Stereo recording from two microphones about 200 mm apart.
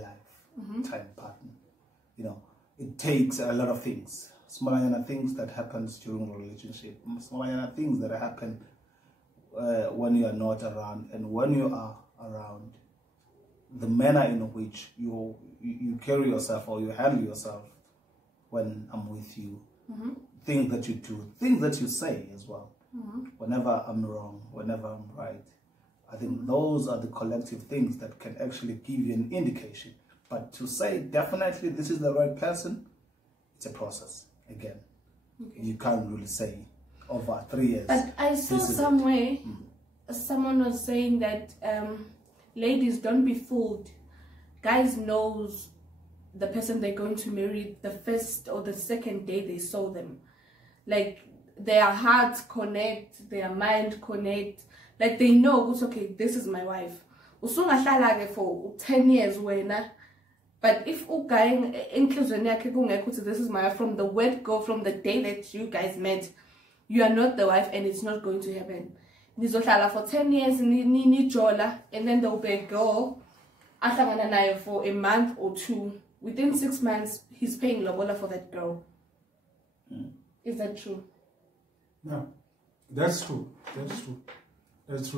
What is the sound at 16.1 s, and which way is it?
Speech, 15° left (ahead or behind).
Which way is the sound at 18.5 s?
15° left (ahead or behind).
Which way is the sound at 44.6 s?
Centre (ahead or behind).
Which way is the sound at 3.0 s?
15° left (ahead or behind).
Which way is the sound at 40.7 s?
Centre (ahead or behind).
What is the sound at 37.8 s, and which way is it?
A woman's voice, centre (ahead or behind).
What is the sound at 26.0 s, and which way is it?
Speech, 15° left (ahead or behind).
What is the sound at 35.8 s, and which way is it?
Speech, 15° left (ahead or behind).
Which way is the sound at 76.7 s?
Centre (ahead or behind).